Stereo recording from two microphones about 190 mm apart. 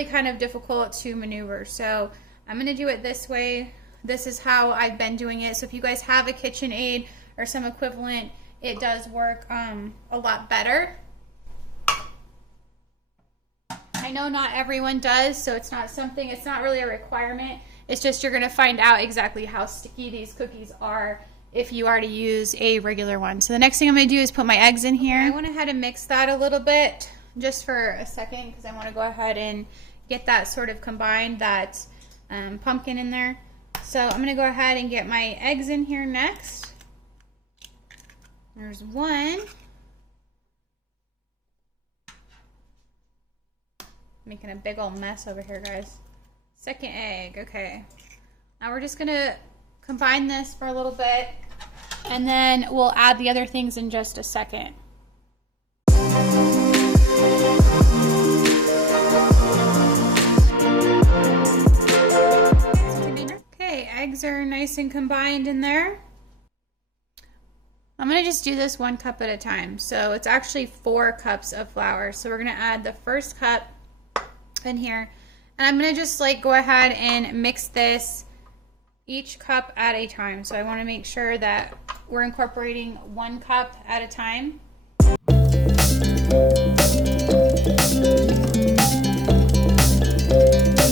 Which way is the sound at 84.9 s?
Centre (ahead or behind).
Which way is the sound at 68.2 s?
65° right (ahead or behind).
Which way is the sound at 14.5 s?
50° right (ahead or behind).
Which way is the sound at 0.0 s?
50° right (ahead or behind).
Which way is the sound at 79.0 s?
50° right (ahead or behind).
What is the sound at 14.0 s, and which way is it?
Speech, 20° right (ahead or behind).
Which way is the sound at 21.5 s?
65° right (ahead or behind).